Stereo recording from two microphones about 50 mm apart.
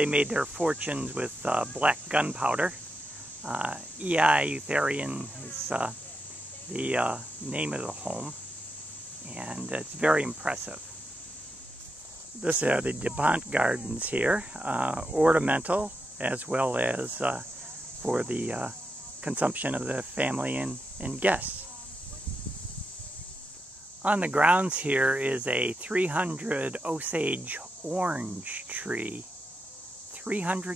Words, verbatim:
They made their fortunes with uh, black gunpowder. Uh, E I Eutharian is uh, the uh, name of the home, and it's very impressive. This are the DuPont gardens here, uh, ornamental as well as uh, for the uh, consumption of the family and, and guests. On the grounds here is a three hundred Osage orange tree. three hundred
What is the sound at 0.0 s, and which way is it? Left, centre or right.
Speech, right.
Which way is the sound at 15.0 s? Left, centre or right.
Centre.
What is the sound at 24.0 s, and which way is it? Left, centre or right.
Speech, right.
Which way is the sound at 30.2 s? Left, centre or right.
Right.